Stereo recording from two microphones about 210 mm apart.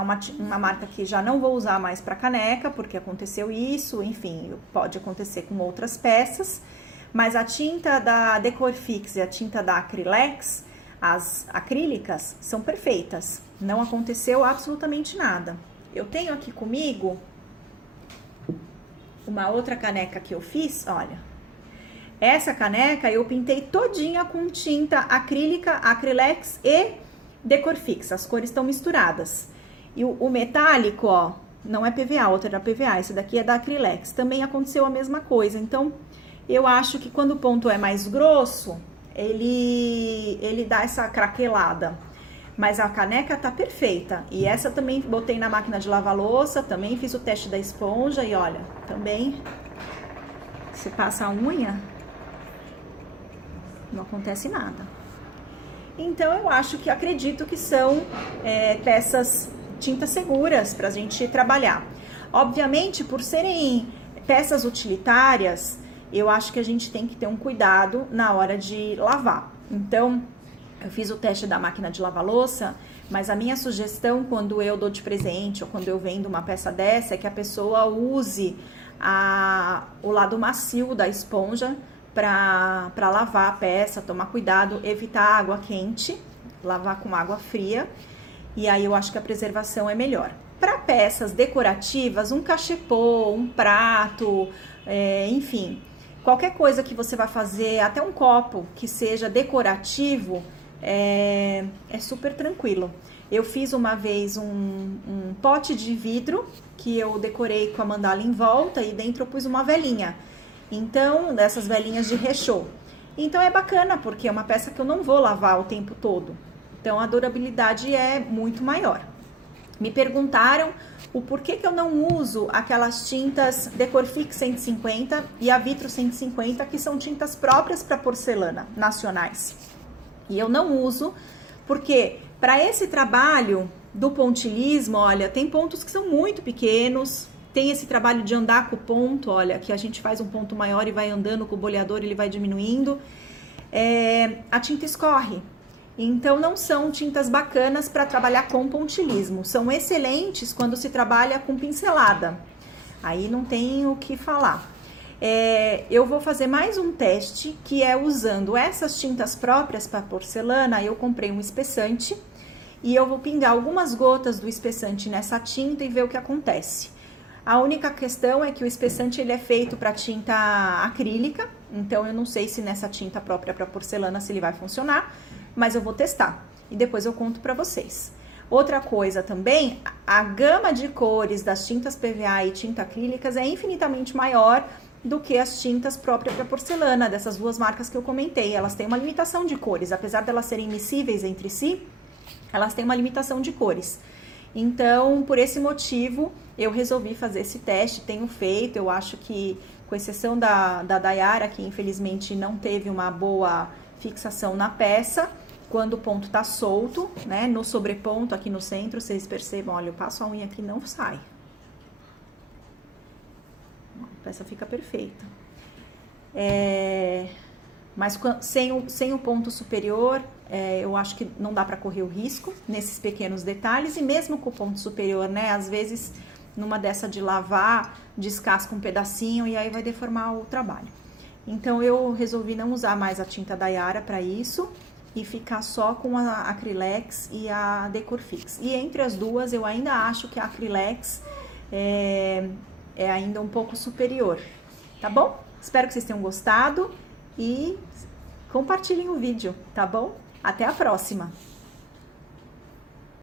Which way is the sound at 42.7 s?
70° left (ahead or behind).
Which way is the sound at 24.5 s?
20° left (ahead or behind).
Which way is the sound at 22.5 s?
85° left.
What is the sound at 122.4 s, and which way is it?
A woman's voice, 15° left (ahead or behind).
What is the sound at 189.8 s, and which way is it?
A woman's voice, 15° left (ahead or behind).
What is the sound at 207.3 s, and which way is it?
A woman's voice, 15° left (ahead or behind).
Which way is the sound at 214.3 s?
15° left (ahead or behind).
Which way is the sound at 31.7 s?
15° left (ahead or behind).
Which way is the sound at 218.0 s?
15° left (ahead or behind).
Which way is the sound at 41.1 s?
65° left (ahead or behind).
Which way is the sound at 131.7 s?
15° left (ahead or behind).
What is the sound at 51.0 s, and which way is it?
A woman's voice, 15° left (ahead or behind).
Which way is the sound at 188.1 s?
15° left (ahead or behind).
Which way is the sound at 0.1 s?
15° left (ahead or behind).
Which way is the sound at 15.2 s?
55° left (ahead or behind).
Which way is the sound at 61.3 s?
65° left (ahead or behind).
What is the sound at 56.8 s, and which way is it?
A woman's voice, 65° left (ahead or behind).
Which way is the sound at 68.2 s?
65° left (ahead or behind).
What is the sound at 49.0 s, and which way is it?
A woman's voice, 15° left (ahead or behind).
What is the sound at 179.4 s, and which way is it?
Speech, 70° left (ahead or behind).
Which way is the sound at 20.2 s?
15° left (ahead or behind).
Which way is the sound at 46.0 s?
70° left (ahead or behind).